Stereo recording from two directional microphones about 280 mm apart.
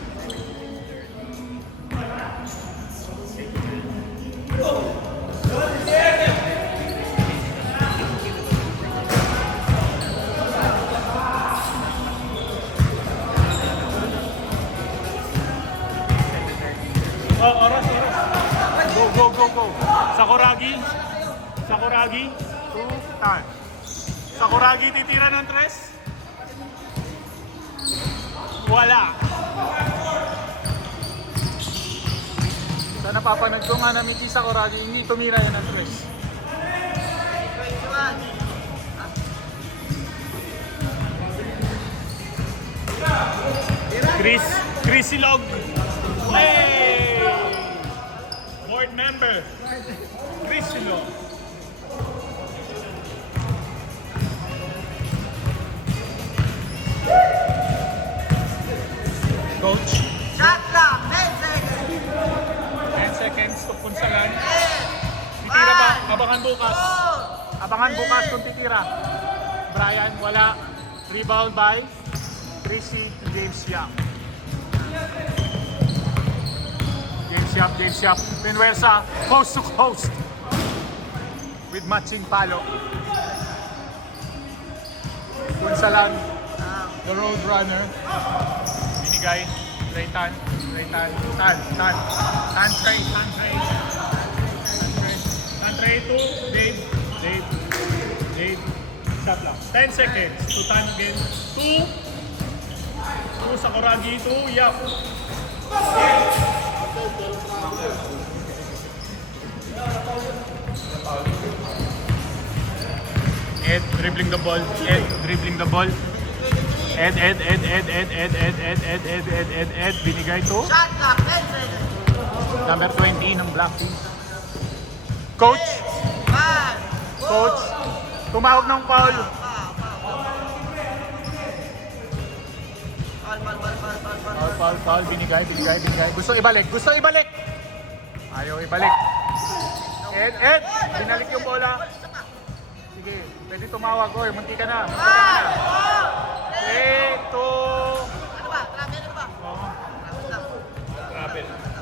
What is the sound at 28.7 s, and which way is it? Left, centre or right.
Speech, left.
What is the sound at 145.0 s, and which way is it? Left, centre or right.
Speech, centre.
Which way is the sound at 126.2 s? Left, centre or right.
Centre.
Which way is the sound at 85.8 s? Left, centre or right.
Centre.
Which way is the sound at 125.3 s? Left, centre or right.
Centre.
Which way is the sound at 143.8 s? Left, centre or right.
Centre.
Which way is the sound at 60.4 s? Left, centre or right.
Centre.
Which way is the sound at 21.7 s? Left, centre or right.
Left.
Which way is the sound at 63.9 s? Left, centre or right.
Right.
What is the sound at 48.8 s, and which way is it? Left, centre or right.
Speech, left.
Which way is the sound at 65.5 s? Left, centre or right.
Centre.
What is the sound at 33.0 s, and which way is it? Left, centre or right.
Speech, centre.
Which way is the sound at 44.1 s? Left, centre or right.
Left.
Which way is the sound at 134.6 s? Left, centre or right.
Centre.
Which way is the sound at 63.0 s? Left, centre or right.
Right.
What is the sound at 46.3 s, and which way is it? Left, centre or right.
Basketball bounce, centre.